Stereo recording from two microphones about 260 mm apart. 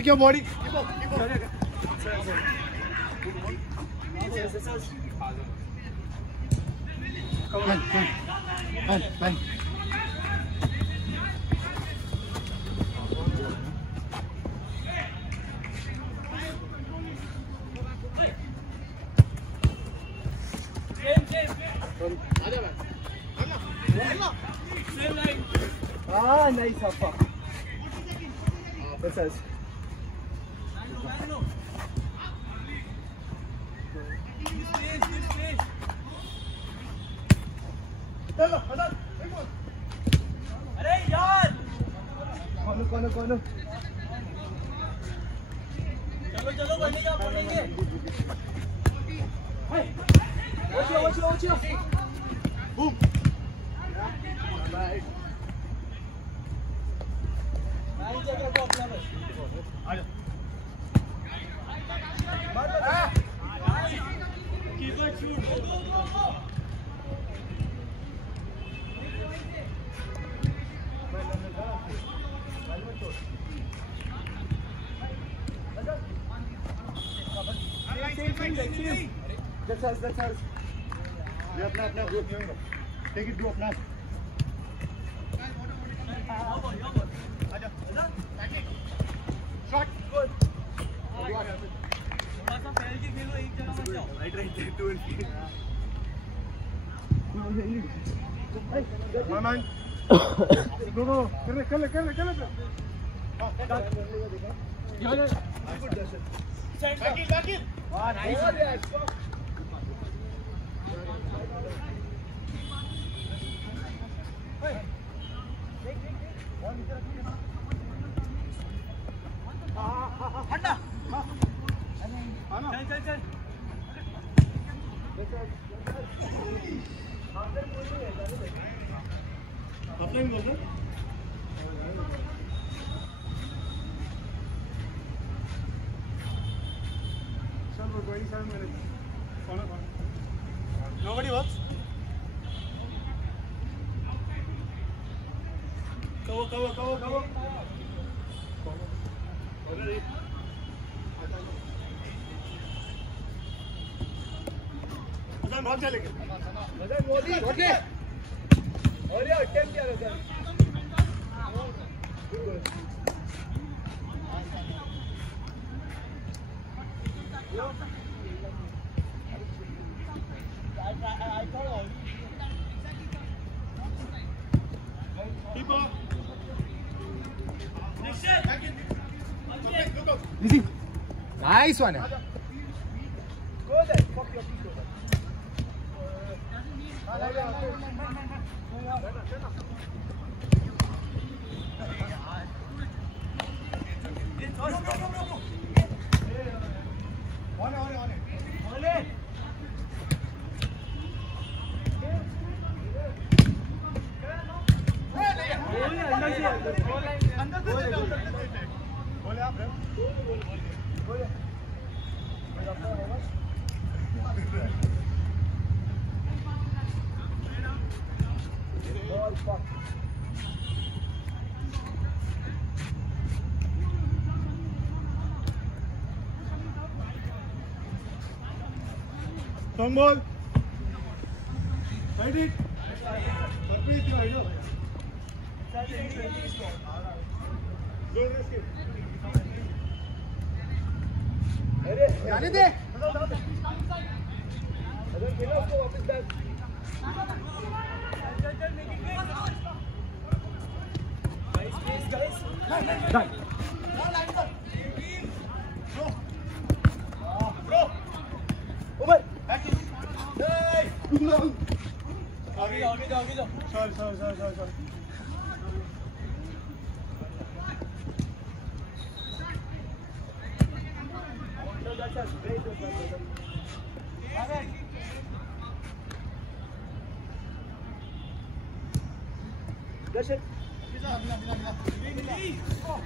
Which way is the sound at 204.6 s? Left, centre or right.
Centre.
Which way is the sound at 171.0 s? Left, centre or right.
Right.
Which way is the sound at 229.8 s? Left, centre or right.
Right.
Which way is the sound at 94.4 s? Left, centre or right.
Centre.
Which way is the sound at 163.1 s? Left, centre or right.
Right.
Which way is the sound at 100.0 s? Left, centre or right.
Centre.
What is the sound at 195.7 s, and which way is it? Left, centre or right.
Basketball bounce, centre.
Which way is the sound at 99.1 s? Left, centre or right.
Right.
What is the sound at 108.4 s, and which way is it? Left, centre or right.
Speech, right.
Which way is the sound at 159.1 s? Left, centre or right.
Right.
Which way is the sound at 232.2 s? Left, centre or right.
Left.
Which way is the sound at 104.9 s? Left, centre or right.
Centre.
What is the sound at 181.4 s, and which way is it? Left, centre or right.
Speech, right.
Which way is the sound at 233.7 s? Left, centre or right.
Left.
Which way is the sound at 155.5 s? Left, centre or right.
Right.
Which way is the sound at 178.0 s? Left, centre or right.
Left.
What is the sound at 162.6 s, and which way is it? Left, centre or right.
A man's voice, right.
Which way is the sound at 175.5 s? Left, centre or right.
Left.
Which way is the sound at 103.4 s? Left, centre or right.
Right.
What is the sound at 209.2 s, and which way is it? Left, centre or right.
Vehicle, centre.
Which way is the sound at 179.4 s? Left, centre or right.
Left.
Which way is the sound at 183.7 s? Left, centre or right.
Right.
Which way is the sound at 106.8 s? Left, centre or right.
Right.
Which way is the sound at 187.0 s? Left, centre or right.
Centre.